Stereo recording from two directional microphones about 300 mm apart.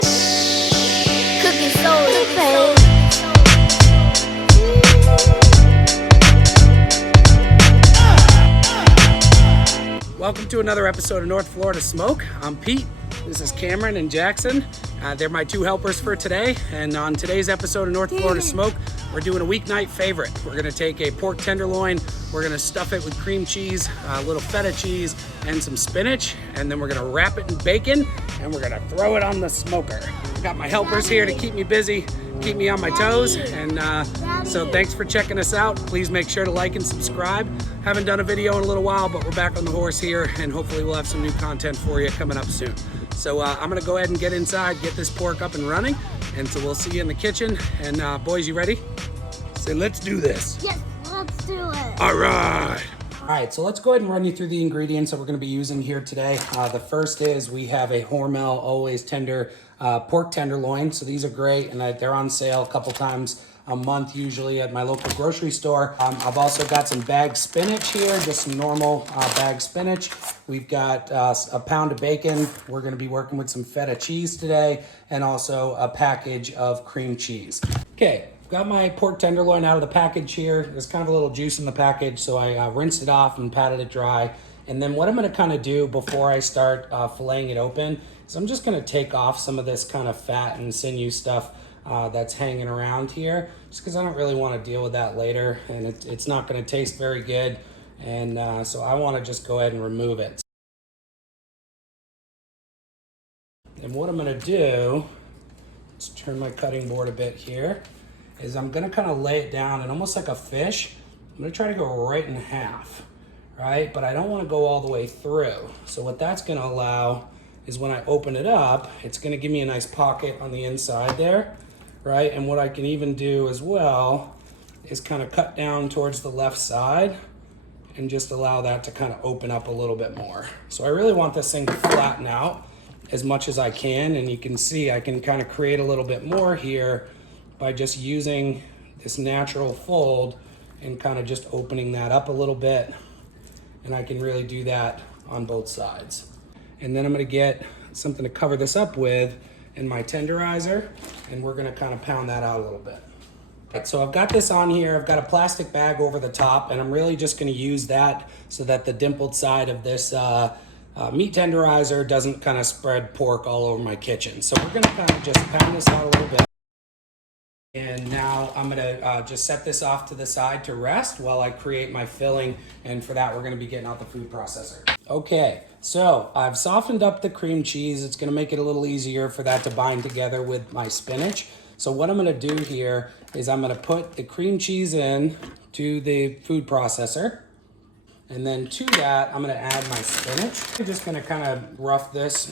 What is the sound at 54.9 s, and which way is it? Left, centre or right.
Speech, centre.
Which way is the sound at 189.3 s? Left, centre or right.
Centre.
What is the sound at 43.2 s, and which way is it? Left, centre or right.
Speech, centre.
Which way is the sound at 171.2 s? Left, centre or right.
Right.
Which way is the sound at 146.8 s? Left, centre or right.
Right.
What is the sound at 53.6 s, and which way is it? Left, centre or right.
Speech, centre.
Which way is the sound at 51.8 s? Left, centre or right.
Centre.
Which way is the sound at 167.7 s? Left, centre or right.
Right.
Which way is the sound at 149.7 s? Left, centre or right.
Right.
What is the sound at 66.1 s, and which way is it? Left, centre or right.
Speech, centre.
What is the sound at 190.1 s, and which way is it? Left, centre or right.
Speech, centre.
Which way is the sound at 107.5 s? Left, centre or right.
Right.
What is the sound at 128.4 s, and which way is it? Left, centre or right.
Speech, right.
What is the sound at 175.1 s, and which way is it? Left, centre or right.
Speech, centre.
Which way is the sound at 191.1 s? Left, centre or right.
Centre.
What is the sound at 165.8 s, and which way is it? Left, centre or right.
Speech, centre.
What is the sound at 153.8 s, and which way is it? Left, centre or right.
Speech, right.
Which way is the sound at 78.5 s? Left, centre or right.
Right.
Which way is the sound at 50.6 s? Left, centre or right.
Centre.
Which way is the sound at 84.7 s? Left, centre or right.
Centre.